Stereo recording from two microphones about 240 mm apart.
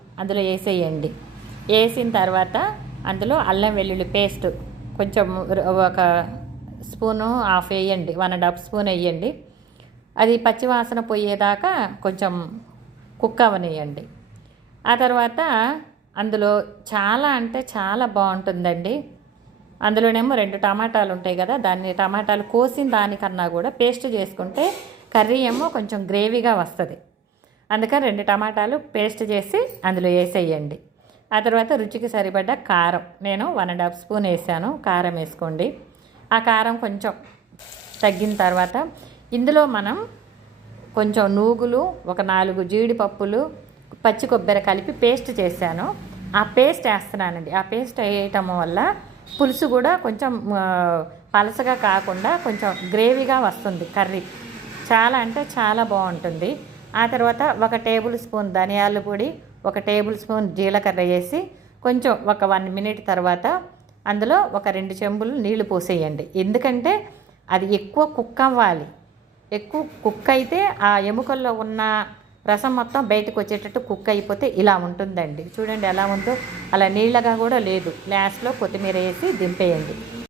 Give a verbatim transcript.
అందులో వేసేయండి. వేసిన తర్వాత అందులో అల్లం వెల్లుల్లి పేస్ట్ కొంచెం ఒక స్పూను హాఫ్ వేయండి, వన్ అండ్ హాఫ్ స్పూన్ వేయండి. అది పచ్చివాసన పోయేదాకా కొంచెం కుక్ అవనియండి. ఆ తర్వాత అందులో చాలా అంటే చాలా బాగుంటుందండి. అందులోనేమో రెండు టమాటాలు ఉంటాయి కదా, దాన్ని టమాటాలు కోసిన దానికన్నా కూడా పేస్ట్ చేసుకుంటే కర్రీ ఏమో కొంచెం గ్రేవీగా వస్తుంది. అందుకని రెండు టమాటాలు పేస్ట్ చేసి అందులో వేసేయండి. ఆ తర్వాత రుచికి సరిపడ్డ కారం, నేను వన్ అండ్ హాఫ్ స్పూన్ వేసాను, కారం వేసుకోండి. ఆ కారం కొంచెం తగ్గిన తర్వాత ఇందులో మనం కొంచెం నూగులు, ఒక నాలుగు జీడిపప్పులు, పచ్చి కొబ్బరి కలిపి పేస్ట్ చేశాను, ఆ పేస్ట్ వేస్తున్నానండి. ఆ పేస్ట్ వేయటం వల్ల పులుసు కూడా కొంచెం పలసగా కాకుండా కొంచెం గ్రేవీగా వస్తుంది కర్రీ, చాలా అంటే చాలా బాగుంటుంది. ఆ తర్వాత ఒక టేబుల్ స్పూన్ ధనియాల పొడి, ఒక టేబుల్ స్పూన్ జీలకర్ర వేసి కొంచెం ఒక వన్ మినిట్ తర్వాత అందులో ఒక రెండు చెంబులు నీళ్లు పోసేయండి. ఎందుకంటే అది ఎక్కువ కుక్ అవ్వాలి. ఎక్కువ కుక్ అయితే ఆ ఎముకల్లో ఉన్న రసం మొత్తం బయటకు వచ్చేటట్టు కుక్ అయిపోతే ఇలా ఉంటుందండి. చూడండి ఎలా ఉందో, అలా నీళ్ళగా కూడా లేదు. గ్లాస్లో కొత్తిమీర వేసి దింపేయండి.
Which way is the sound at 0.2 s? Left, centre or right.
Right.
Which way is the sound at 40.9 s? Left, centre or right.
Centre.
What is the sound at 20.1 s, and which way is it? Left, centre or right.
A woman's voice, centre.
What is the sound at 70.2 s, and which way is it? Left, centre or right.
A woman's voice, centre.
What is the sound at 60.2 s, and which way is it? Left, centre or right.
A woman's voice, centre.